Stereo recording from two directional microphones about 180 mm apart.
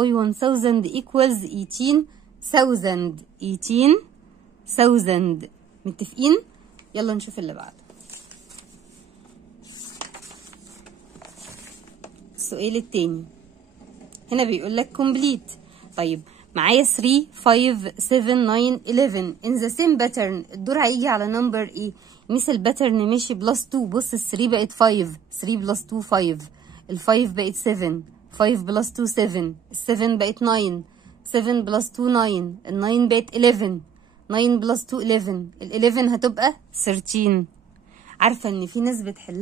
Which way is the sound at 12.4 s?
35° right (ahead or behind).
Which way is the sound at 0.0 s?
25° right (ahead or behind).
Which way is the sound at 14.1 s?
30° right (ahead or behind).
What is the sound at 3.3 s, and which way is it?
A woman's voice, 35° right (ahead or behind).